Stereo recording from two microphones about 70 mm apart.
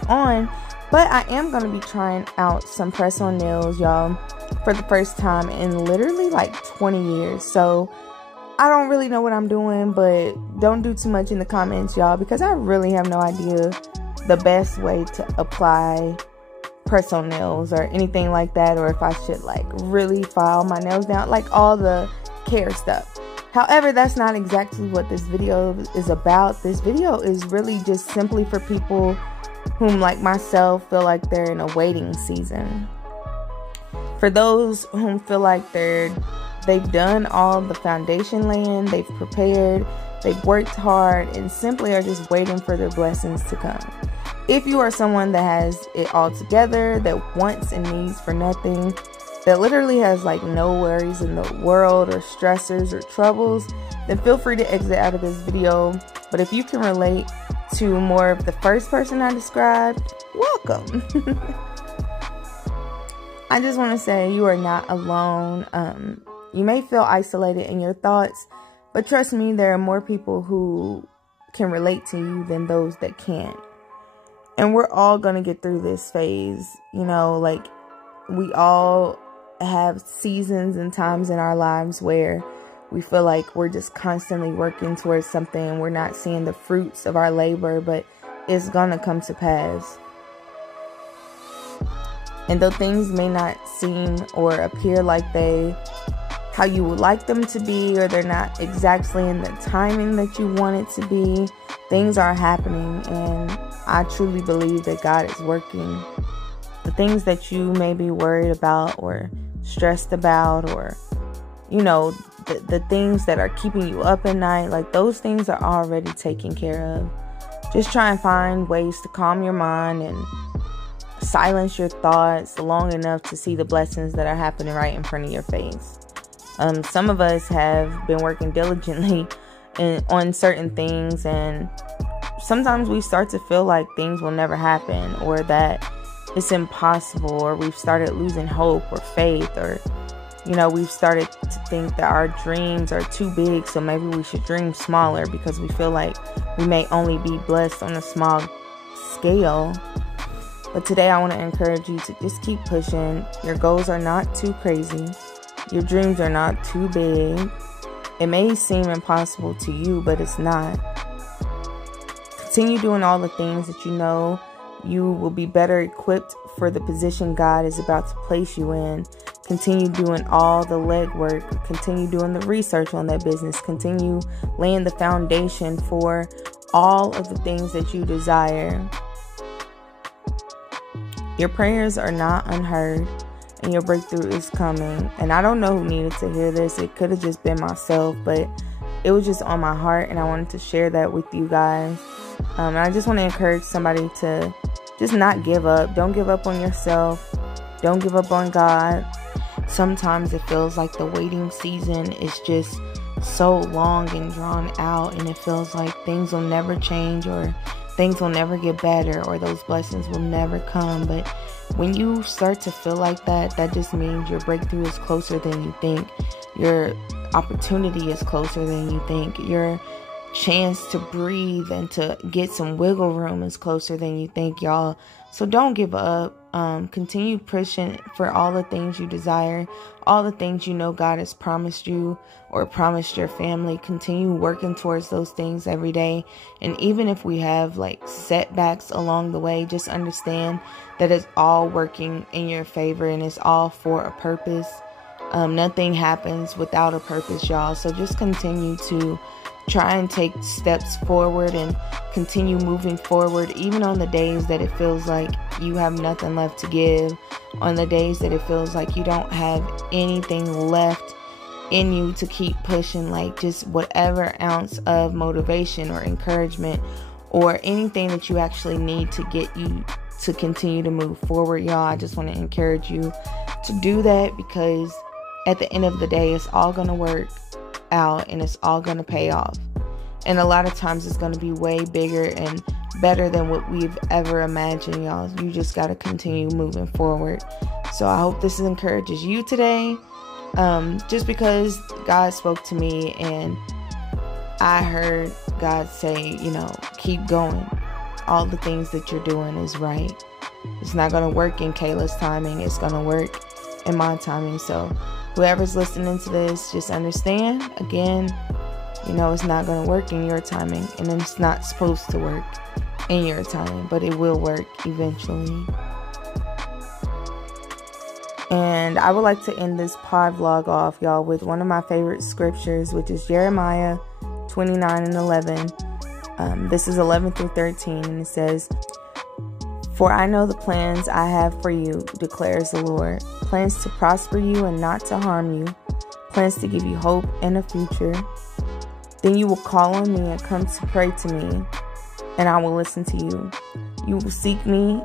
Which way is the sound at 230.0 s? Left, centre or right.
Left.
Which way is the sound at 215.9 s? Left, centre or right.
Centre.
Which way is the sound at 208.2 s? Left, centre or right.
Left.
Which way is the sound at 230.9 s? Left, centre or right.
Left.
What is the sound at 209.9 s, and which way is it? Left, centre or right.
Speech, centre.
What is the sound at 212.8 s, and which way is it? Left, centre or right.
Speech, left.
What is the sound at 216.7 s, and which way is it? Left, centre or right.
Speech, left.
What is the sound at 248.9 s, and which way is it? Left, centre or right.
Speech, left.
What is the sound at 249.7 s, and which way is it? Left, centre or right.
Speech, left.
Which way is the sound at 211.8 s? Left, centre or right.
Left.